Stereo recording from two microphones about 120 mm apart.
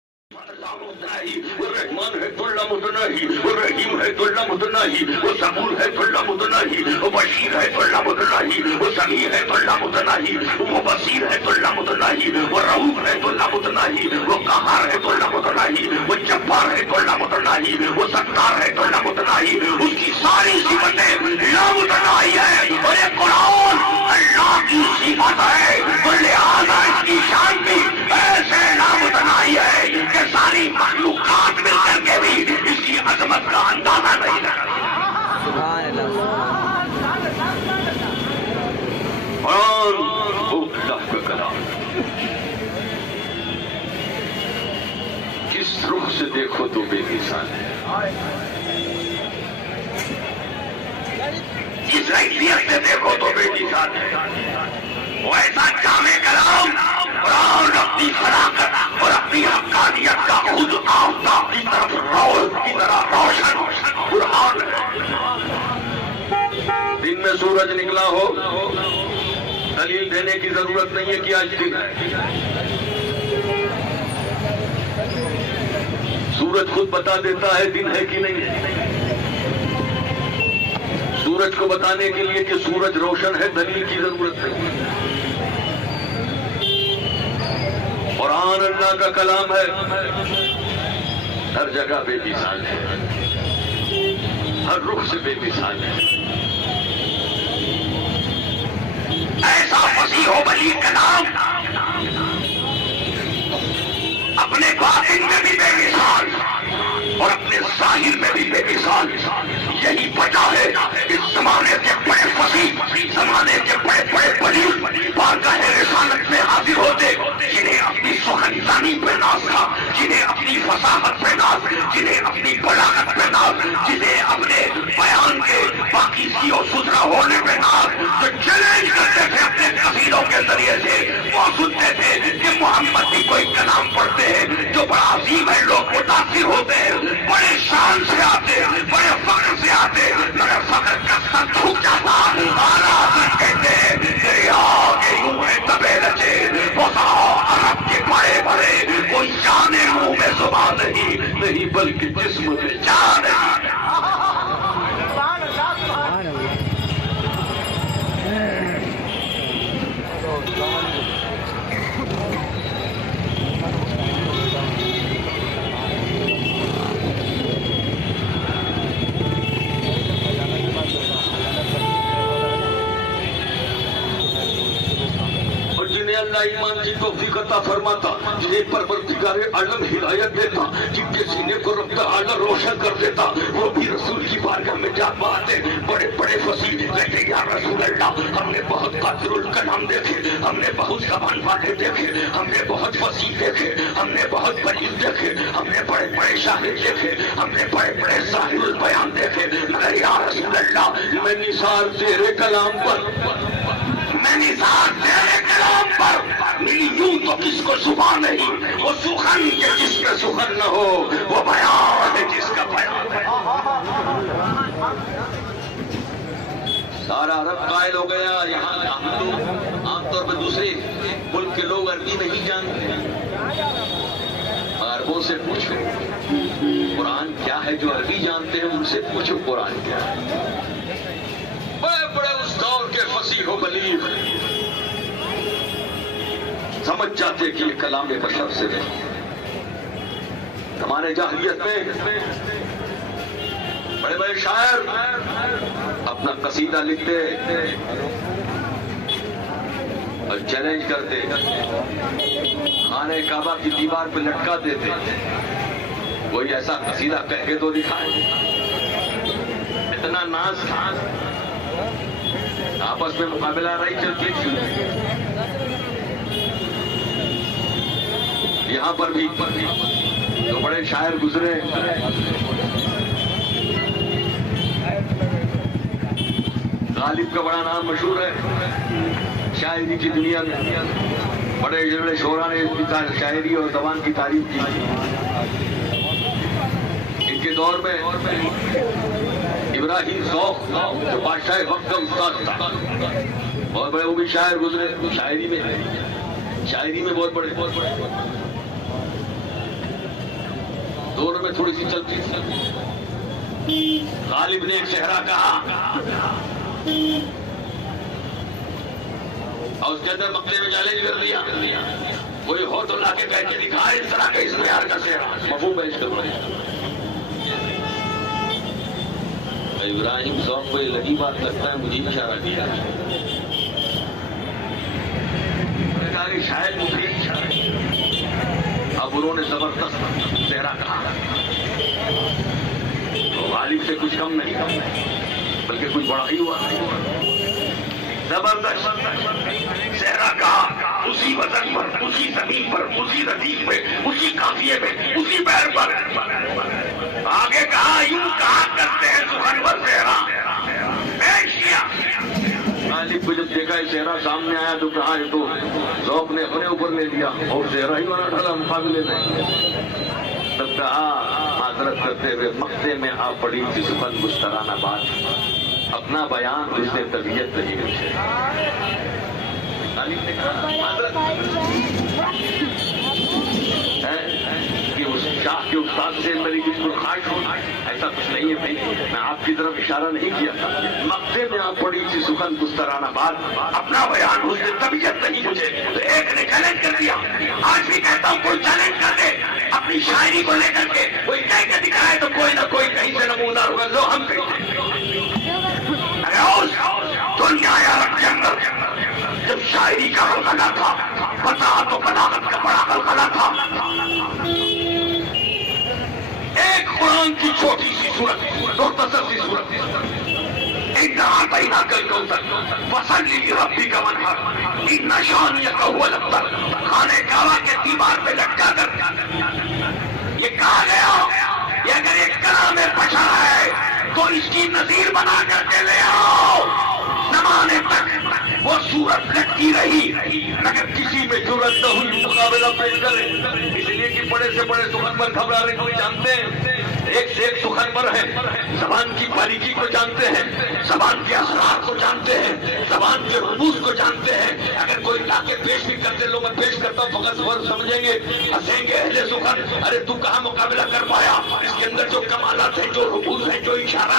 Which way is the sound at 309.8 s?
45° left (ahead or behind).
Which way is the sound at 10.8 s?
25° left (ahead or behind).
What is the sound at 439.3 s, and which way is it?
Speech, 30° left (ahead or behind).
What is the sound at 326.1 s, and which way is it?
Vehicle, 30° left (ahead or behind).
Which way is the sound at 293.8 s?
40° left (ahead or behind).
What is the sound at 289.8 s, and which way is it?
A man's voice, 40° left (ahead or behind).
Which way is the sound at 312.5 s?
50° left (ahead or behind).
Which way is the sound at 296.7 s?
50° left (ahead or behind).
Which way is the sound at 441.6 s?
50° left (ahead or behind).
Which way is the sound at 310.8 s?
45° left (ahead or behind).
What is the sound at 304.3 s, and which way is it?
A man's voice, 45° left (ahead or behind).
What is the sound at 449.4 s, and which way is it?
Music, 50° left (ahead or behind).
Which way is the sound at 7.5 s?
25° left (ahead or behind).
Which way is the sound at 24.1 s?
25° left (ahead or behind).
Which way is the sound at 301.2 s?
50° left (ahead or behind).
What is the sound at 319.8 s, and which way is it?
Speech, 50° left (ahead or behind).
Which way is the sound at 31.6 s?
20° left (ahead or behind).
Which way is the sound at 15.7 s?
25° left (ahead or behind).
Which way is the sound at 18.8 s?
25° left (ahead or behind).